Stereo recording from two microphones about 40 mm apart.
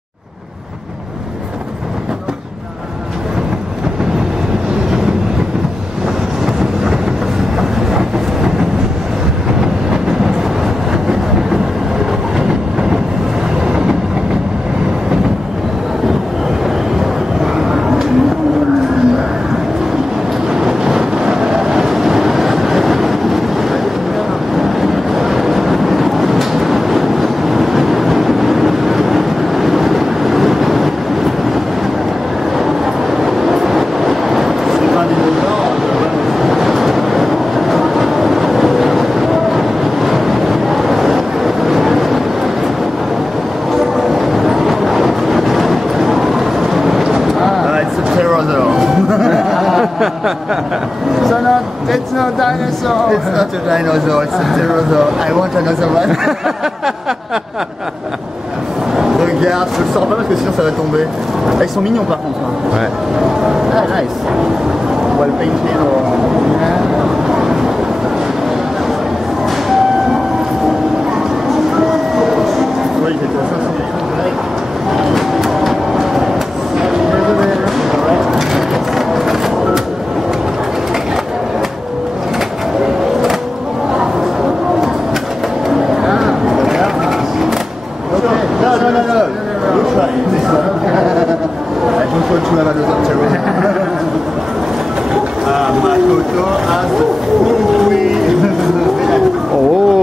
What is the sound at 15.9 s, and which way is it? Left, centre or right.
Vehicle, centre.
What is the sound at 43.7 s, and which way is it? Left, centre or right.
Train, centre.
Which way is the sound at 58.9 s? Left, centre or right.
Centre.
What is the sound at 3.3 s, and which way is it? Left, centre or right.
Vehicle, centre.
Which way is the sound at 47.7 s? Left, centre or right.
Centre.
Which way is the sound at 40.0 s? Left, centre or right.
Centre.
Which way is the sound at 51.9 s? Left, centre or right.
Centre.